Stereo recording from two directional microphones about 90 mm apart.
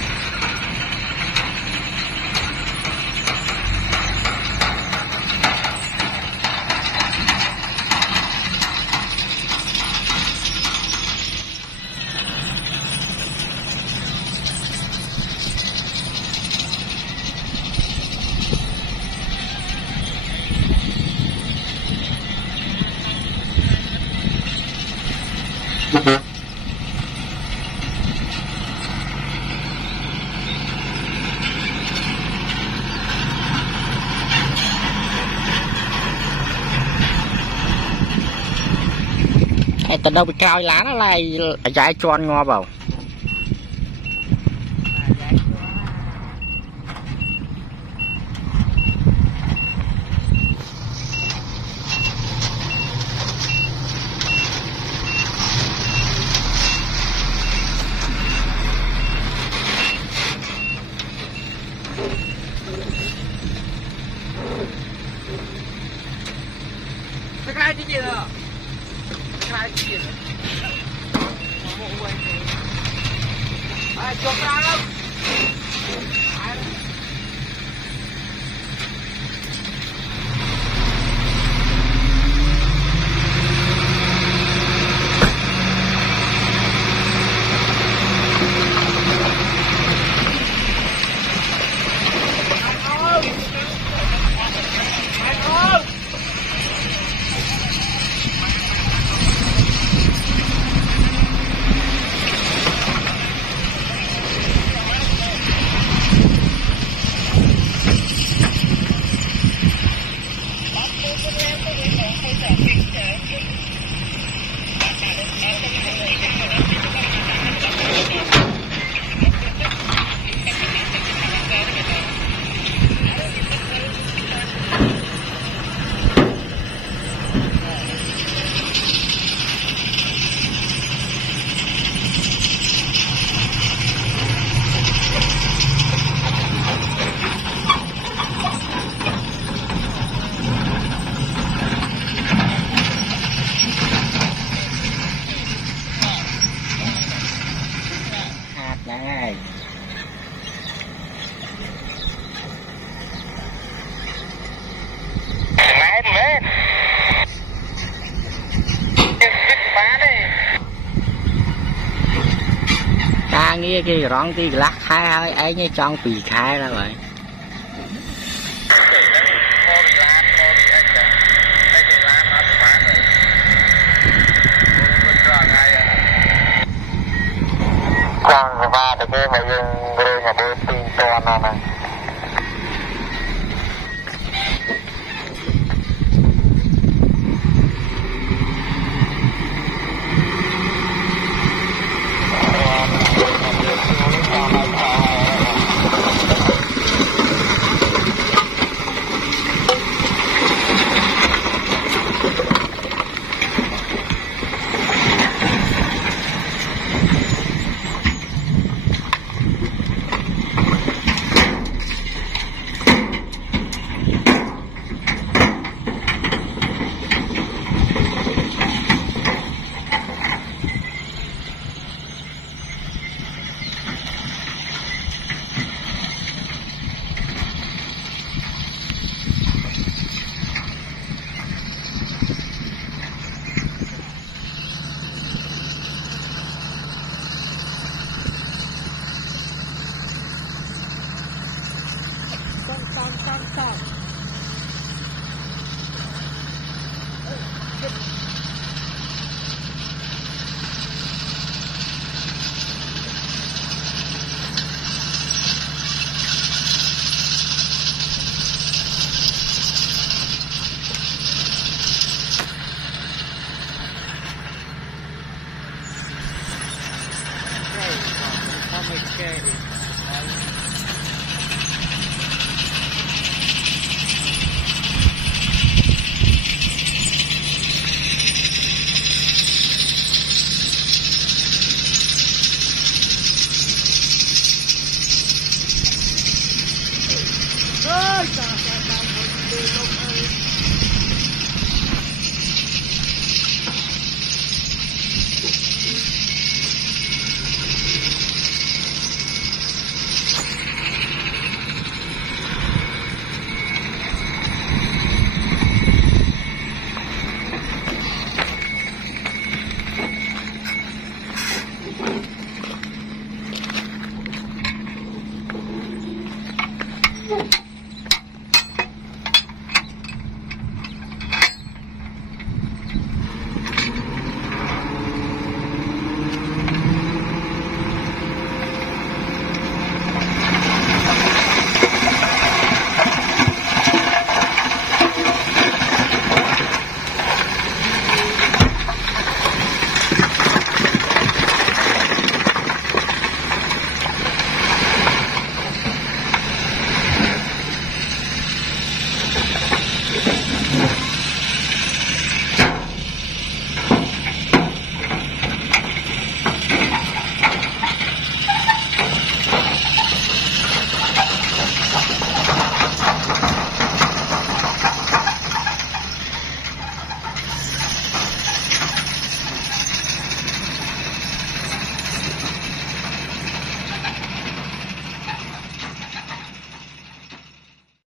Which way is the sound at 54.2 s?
15° right (ahead or behind).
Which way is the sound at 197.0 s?
35° left (ahead or behind).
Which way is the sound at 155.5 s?
30° right (ahead or behind).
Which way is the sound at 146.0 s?
Centre (ahead or behind).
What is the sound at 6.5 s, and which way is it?
Mechanisms, 30° left (ahead or behind).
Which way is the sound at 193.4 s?
Centre (ahead or behind).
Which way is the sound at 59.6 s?
Centre (ahead or behind).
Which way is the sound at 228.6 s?
85° left.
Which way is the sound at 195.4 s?
15° left (ahead or behind).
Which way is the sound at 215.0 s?
30° left (ahead or behind).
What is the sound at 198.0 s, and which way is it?
Sewing machine, 35° left (ahead or behind).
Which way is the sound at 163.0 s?
15° left (ahead or behind).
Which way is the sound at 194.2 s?
15° left (ahead or behind).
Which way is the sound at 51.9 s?
15° right (ahead or behind).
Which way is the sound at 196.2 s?
50° left (ahead or behind).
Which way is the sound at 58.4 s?
20° right (ahead or behind).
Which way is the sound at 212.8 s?
30° left (ahead or behind).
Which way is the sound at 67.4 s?
5° right (ahead or behind).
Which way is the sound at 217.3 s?
20° left (ahead or behind).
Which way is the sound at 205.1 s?
20° left (ahead or behind).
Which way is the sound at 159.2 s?
35° right (ahead or behind).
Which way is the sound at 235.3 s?
50° left (ahead or behind).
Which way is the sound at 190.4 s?
20° left (ahead or behind).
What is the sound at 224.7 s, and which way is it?
Vehicle, 25° left (ahead or behind).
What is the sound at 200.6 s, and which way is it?
Vehicle, 15° left (ahead or behind).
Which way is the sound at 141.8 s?
Centre (ahead or behind).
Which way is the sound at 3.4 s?
30° left (ahead or behind).